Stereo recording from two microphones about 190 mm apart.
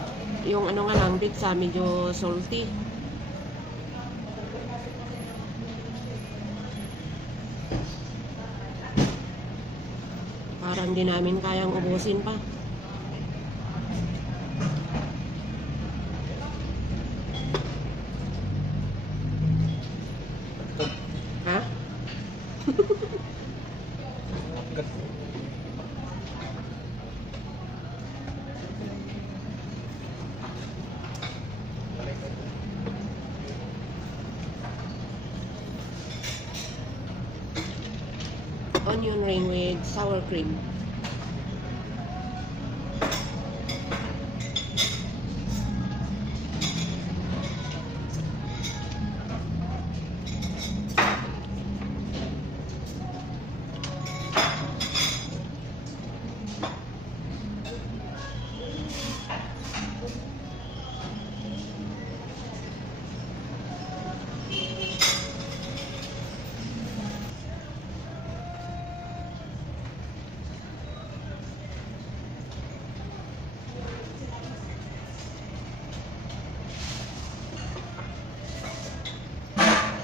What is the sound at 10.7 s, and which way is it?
A woman's voice, 35° right (ahead or behind).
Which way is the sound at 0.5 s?
30° right (ahead or behind).